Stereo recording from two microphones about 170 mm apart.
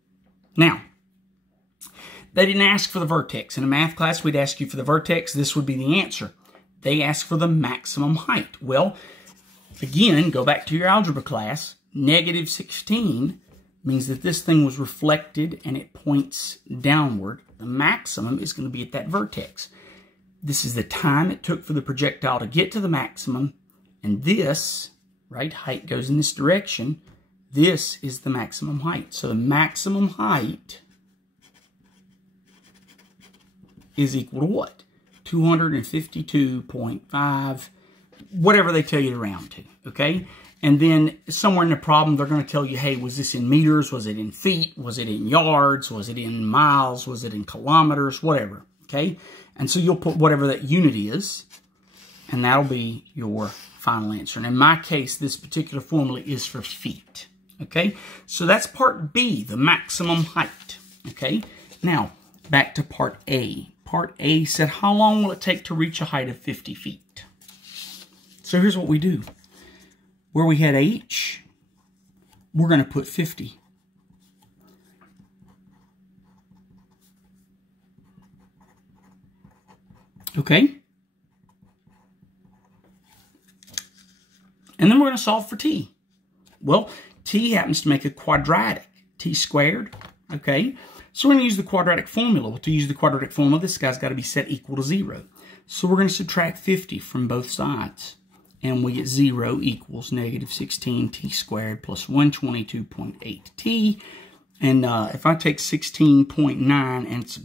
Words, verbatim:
Now, they didn't ask for the vertex. In a math class, we'd ask you for the vertex. This would be the answer. They asked for the maximum height. Well, again, go back to your algebra class. Negative sixteen means that this thing was reflected and it points downward. The maximum is going to be at that vertex. This is the time it took for the projectile to get to the maximum. And this, right, height goes in this direction. This is the maximum height. So the maximum height is equal to what? two hundred fifty-two point five, whatever they tell you to round to, okay? And then somewhere in the problem, they're going to tell you, hey, was this in meters? Was it in feet? Was it in yards? Was it in miles? Was it in kilometers? Whatever, okay? And so you'll put whatever that unit is, and that'll be your final answer. And in my case, this particular formula is for feet, okay? So that's part B, the maximum height, okay? Now, back to part A. Part A said, how long will it take to reach a height of fifty feet? So here's what we do. Where we had H, we're going to put fifty. Okay? And then we're going to solve for T. Well, T happens to make a quadratic. T squared, okay? So we're going to use the quadratic formula. Well, to use the quadratic formula, this guy's got to be set equal to zero. So we're going to subtract fifty from both sides. And we get zero equals negative sixteen t squared plus one hundred twenty-two point eight t. And uh, if I take sixteen point nine and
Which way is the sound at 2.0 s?
10° left (ahead or behind).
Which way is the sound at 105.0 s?
10° left (ahead or behind).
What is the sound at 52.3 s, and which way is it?
Speech, 15° left (ahead or behind).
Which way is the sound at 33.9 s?
30° left (ahead or behind).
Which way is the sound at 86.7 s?
10° left (ahead or behind).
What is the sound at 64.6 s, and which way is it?
Speech, 15° left (ahead or behind).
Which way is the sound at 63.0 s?
30° left (ahead or behind).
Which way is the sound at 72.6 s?
35° left (ahead or behind).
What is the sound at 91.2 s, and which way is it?
Speech, 25° left (ahead or behind).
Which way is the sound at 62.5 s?
15° left (ahead or behind).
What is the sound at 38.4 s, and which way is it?
Speech, 20° left (ahead or behind).